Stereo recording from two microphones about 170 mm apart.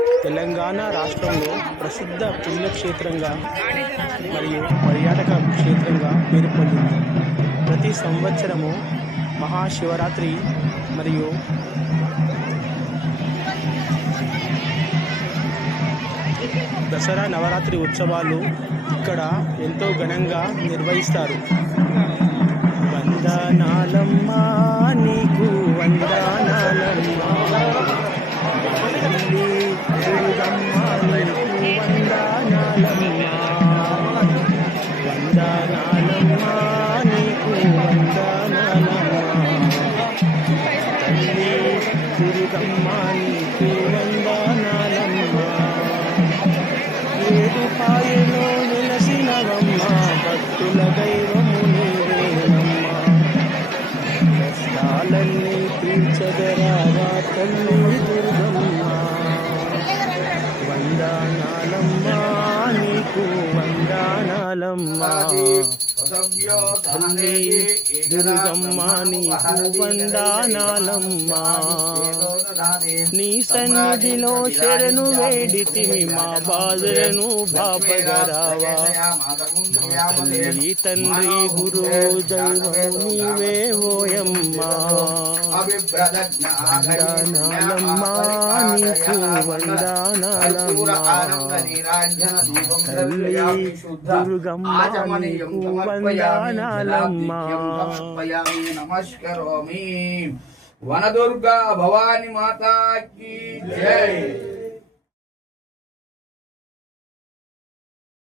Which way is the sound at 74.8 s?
15° left (ahead or behind).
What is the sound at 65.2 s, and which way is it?
Music, 20° left (ahead or behind).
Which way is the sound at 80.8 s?
Centre (ahead or behind).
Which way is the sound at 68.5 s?
Centre (ahead or behind).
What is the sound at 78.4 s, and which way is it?
Music, 5° right (ahead or behind).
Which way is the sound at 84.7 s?
20° left (ahead or behind).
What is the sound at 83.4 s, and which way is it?
Music, centre (ahead or behind).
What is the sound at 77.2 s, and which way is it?
Music, 15° left (ahead or behind).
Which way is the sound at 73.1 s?
5° right (ahead or behind).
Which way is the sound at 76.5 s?
Centre (ahead or behind).